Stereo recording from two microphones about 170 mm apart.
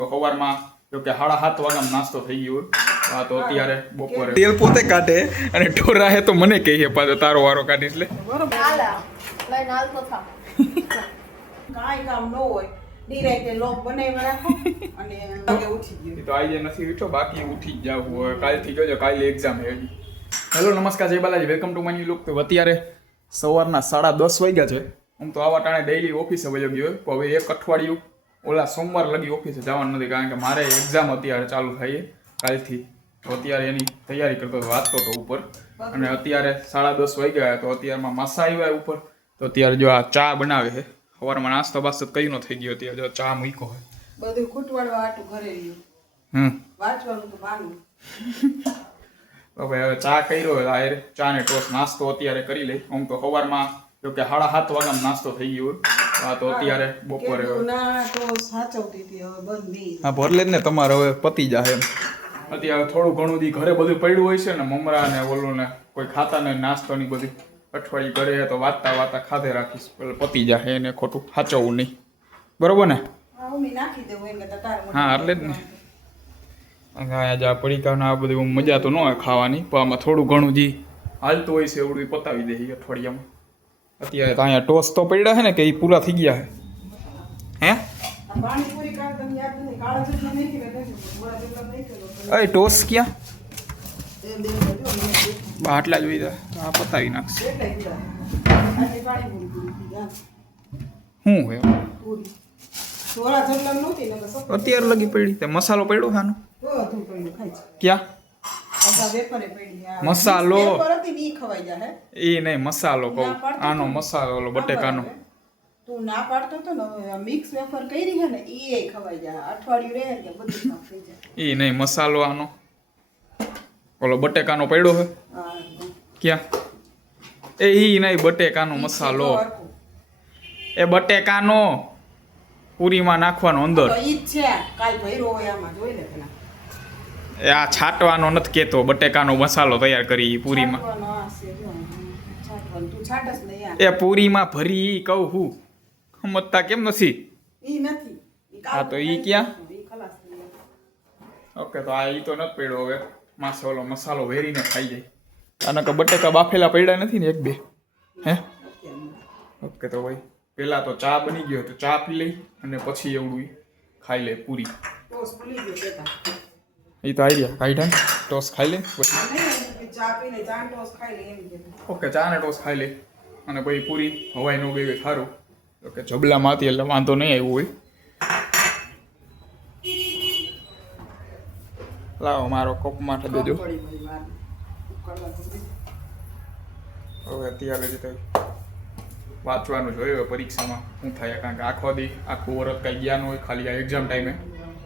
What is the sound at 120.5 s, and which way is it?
Speech, 5° left (ahead or behind).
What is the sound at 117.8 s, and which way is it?
Speech, 5° right (ahead or behind).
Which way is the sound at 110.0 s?
10° right (ahead or behind).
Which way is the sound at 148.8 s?
Centre (ahead or behind).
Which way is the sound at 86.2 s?
15° right (ahead or behind).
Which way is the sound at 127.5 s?
Centre (ahead or behind).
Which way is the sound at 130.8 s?
5° right (ahead or behind).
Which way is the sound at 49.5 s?
10° right (ahead or behind).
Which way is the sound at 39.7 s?
15° right (ahead or behind).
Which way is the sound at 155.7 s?
5° left (ahead or behind).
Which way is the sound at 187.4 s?
Centre (ahead or behind).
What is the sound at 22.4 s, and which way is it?
Speech, 75° right (ahead or behind).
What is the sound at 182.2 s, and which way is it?
Speech, centre (ahead or behind).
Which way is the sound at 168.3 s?
Centre (ahead or behind).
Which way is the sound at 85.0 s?
Centre (ahead or behind).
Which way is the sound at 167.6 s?
10° right (ahead or behind).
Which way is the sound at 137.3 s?
5° right (ahead or behind).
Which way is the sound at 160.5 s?
Centre (ahead or behind).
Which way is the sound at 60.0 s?
5° left (ahead or behind).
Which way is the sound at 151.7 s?
5° right (ahead or behind).